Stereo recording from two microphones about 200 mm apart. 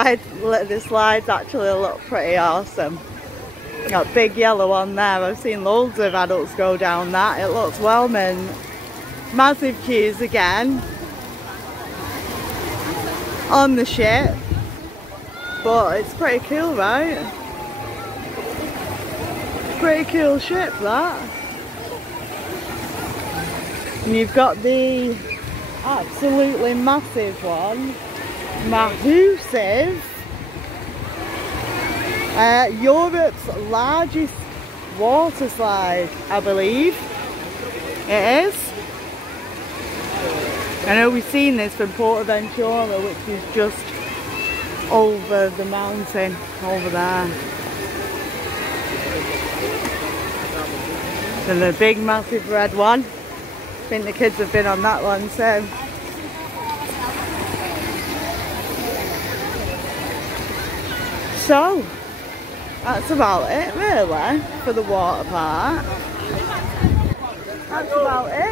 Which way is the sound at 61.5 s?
5° left (ahead or behind).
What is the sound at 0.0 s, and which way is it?
Speech, centre (ahead or behind).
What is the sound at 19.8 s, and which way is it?
Speech, centre (ahead or behind).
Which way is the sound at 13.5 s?
Centre (ahead or behind).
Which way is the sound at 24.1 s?
Centre (ahead or behind).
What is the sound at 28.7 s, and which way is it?
Speech, centre (ahead or behind).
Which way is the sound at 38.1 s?
Centre (ahead or behind).